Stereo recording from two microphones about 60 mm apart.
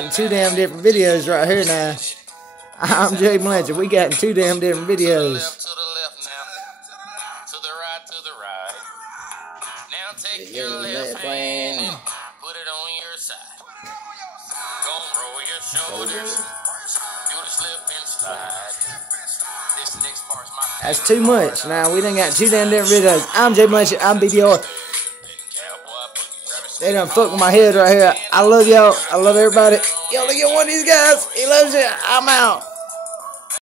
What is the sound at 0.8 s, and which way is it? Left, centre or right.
Speech, left.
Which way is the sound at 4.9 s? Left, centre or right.
Left.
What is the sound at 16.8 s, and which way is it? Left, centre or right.
Music, right.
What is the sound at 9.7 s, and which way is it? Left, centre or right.
Music, right.